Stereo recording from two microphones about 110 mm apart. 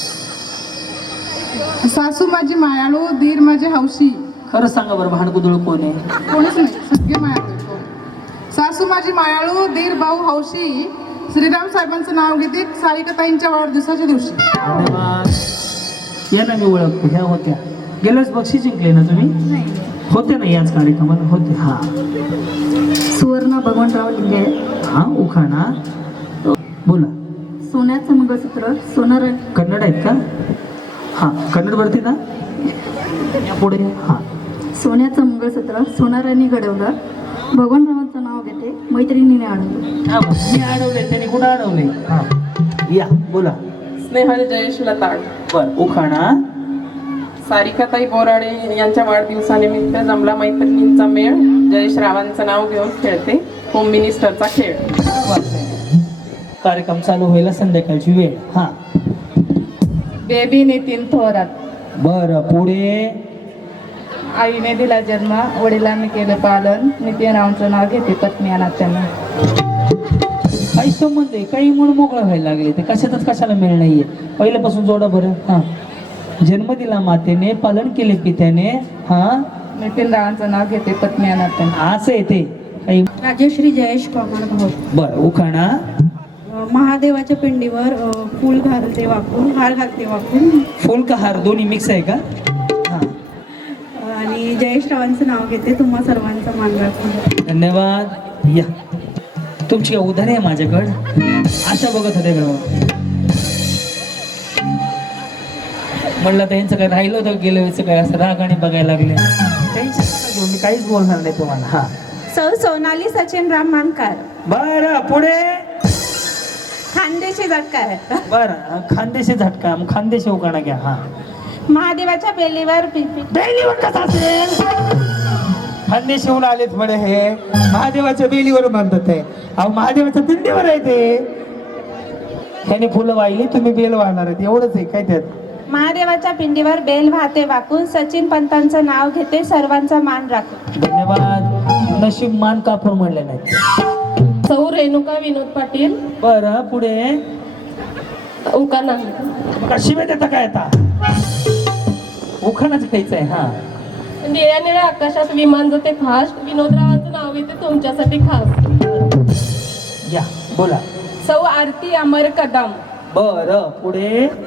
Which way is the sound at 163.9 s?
40° left (ahead or behind).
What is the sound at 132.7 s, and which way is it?
A woman's voice, 30° left (ahead or behind).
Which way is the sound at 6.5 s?
40° left (ahead or behind).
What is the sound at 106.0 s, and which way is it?
A woman's voice, 30° left (ahead or behind).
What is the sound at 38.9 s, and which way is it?
Music, 35° left (ahead or behind).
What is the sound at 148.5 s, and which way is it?
A woman's voice, 40° left (ahead or behind).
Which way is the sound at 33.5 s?
35° left (ahead or behind).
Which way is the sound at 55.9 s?
35° left (ahead or behind).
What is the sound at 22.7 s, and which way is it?
Dishes, 30° left (ahead or behind).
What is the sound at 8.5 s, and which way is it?
A woman's voice, 35° left (ahead or behind).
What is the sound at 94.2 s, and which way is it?
A woman's voice, 30° left (ahead or behind).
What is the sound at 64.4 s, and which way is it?
A woman's voice, 30° left (ahead or behind).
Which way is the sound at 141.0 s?
35° left (ahead or behind).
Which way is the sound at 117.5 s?
30° left (ahead or behind).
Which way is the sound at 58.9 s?
40° left (ahead or behind).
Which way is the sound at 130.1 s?
25° left (ahead or behind).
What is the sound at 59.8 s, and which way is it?
A woman's voice, 30° left (ahead or behind).